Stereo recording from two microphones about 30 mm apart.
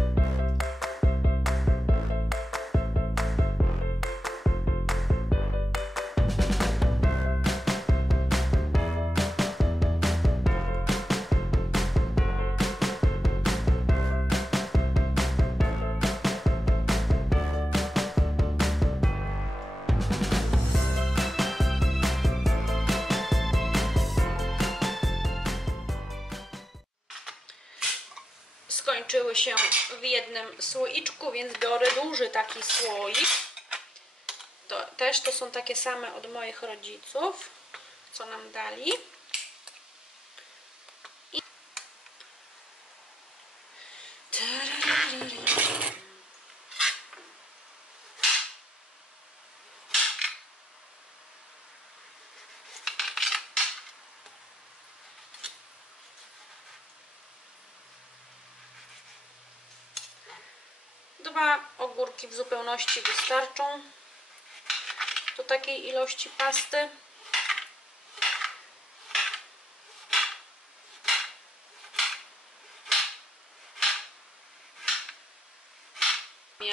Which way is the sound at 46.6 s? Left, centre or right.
Centre.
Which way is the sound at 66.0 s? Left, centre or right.
Left.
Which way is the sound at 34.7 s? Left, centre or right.
Left.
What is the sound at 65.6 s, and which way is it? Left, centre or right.
A woman's voice, centre.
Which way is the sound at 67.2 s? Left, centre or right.
Centre.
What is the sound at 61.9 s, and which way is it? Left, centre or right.
Speech, left.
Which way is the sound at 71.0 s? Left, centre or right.
Centre.